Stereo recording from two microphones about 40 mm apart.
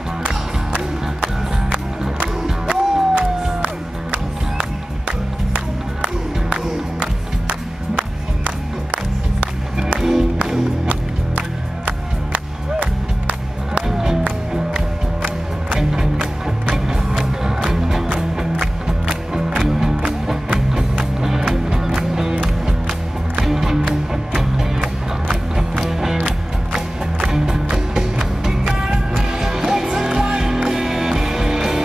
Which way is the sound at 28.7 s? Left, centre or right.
Centre.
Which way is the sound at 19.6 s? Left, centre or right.
Centre.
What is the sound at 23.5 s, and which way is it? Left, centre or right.
Music, centre.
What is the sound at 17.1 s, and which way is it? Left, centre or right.
Music, centre.